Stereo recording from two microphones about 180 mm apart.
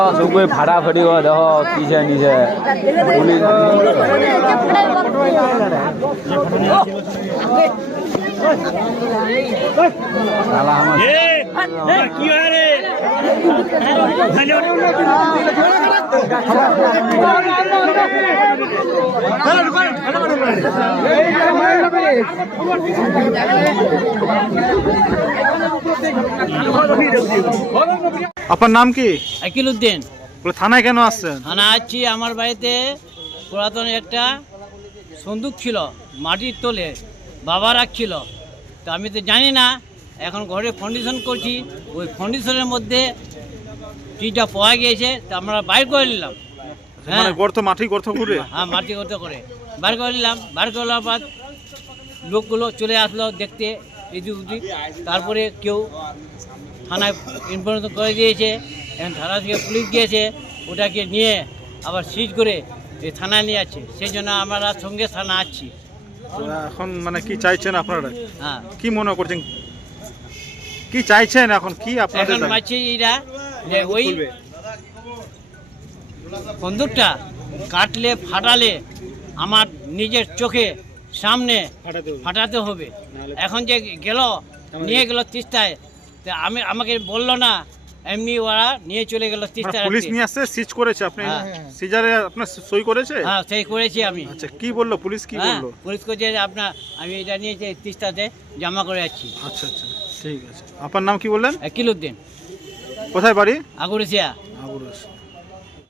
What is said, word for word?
सब कोई फटाफटी को देखो पीछे नीचे पुलिस আপনার নাম কি? আকিল উদ্দিন। থানায় কেন আসছেন? থানা আসছি, আমার বাড়িতে পুরাতন একটা সন্দুক ছিল মাটির তলে, বাবা রাখছিল, তো আমি তো জানি না। এখন ঘরে ফাউন্ডেশন করছি, ওই ফাউন্ডেশনের মধ্যে টিটা পাওয়া গিয়েছে, তো আমরা বাইর করে নিলাম। হ্যাঁ, গর্ত মাটি গর্ত করে, হ্যাঁ মাটি গর্ত করে বাইর করে নিলাম। বাইর করার পর লোকগুলো চলে আসলো দেখতে এদিক ওদিক, তারপরে কেউ থানায় ইনফরমেশন করে দিয়েছে। এখন থানা থেকে পুলিশ গিয়েছে, ওটাকে নিয়ে আবার সিজ করে এই থানায় নিয়ে যাচ্ছে। সেই জন্য আমরা সঙ্গে থানা আসছি। এখন মানে কি চাইছেন আপনারা? হ্যাঁ, কি মনে করছেন, কি চাইছেন এখন? কি আপনাদের এখন চাইছে এরা যে ওই বন্দুকটা কাটলে ফাটালে আমার নিজের চোখে সামনে ফাটাতে হবে। এখন যে গেল নিয়ে গেল তিস্তায়, আমি আমাকে বললো না, এমনি ওরা নিয়ে চলে গেল তিস্তায়। পুলিশ নিয়ে আসছে, সিজ করেছে, আপনি সিজারে আপনার সই করেছে? হ্যাঁ, সই করেছি আমি। আচ্ছা, কি বললো পুলিশ? কি বললো পুলিশ? কইছে আপনার আমি এটা নিয়ে তিস্তাতে জমা করে যাচ্ছি। আচ্ছা আচ্ছা, ঠিক আছে। আপনার নাম কি বললেন? আকিল উদ্দিন। কোথায় বাড়ি? আগুরুসিয়া। আগুরুসিয়া।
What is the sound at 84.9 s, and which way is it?
Speech, 5° left (ahead or behind).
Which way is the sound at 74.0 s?
50° left (ahead or behind).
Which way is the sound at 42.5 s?
10° left (ahead or behind).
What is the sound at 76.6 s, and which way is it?
A man's voice, 5° left (ahead or behind).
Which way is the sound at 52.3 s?
10° left (ahead or behind).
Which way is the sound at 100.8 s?
5° left (ahead or behind).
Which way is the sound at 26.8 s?
20° left (ahead or behind).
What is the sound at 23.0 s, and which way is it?
Speech, 5° right (ahead or behind).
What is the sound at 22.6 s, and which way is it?
Speech, 10° left (ahead or behind).